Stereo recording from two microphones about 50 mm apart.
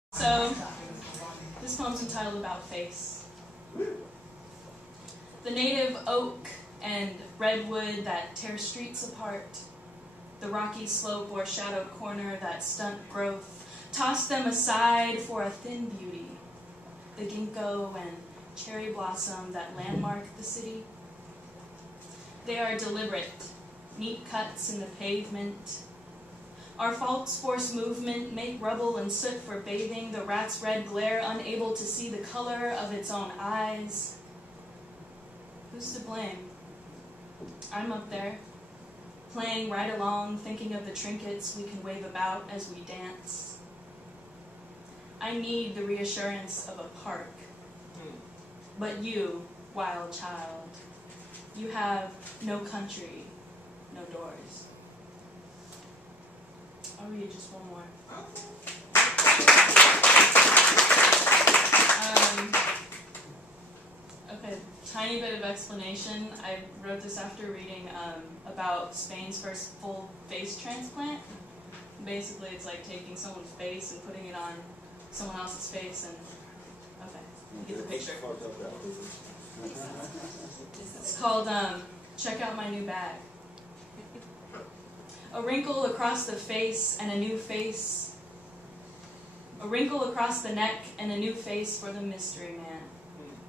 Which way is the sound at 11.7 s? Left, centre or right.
Centre.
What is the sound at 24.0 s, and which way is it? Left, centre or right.
Speech, centre.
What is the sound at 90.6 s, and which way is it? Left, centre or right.
A woman's voice, centre.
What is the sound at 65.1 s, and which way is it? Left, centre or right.
Speech, centre.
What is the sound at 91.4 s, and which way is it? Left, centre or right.
Speech, centre.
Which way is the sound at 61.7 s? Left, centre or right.
Left.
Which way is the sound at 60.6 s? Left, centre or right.
Centre.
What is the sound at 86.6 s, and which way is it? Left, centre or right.
A woman's voice, centre.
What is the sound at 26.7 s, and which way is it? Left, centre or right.
A woman's voice, centre.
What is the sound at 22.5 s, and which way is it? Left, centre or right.
A woman's voice, centre.